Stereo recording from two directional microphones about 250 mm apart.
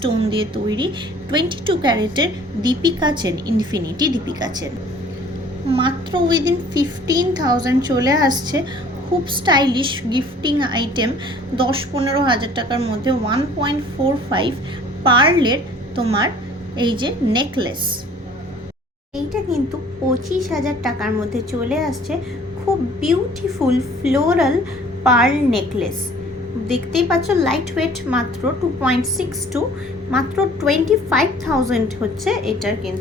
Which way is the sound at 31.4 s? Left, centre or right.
Centre.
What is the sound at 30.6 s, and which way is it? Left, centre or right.
A woman's voice, centre.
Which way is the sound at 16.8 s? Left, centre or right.
Centre.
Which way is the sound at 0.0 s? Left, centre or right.
Right.